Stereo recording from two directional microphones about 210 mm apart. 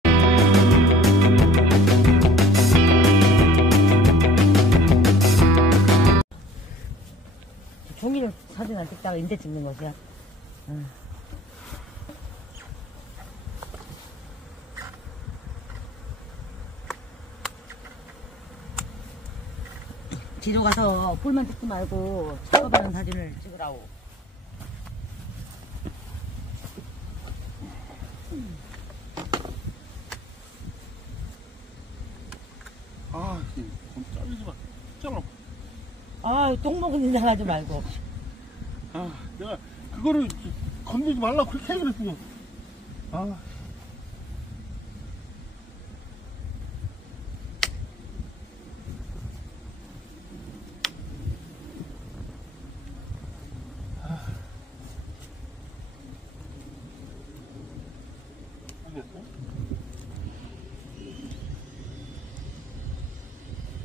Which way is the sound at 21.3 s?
20° left (ahead or behind).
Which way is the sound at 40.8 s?
10° left (ahead or behind).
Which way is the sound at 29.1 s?
20° right (ahead or behind).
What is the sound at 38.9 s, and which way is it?
Speech, 5° right (ahead or behind).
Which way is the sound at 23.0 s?
40° left (ahead or behind).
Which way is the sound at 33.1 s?
10° right (ahead or behind).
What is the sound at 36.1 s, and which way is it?
Speech, 30° right (ahead or behind).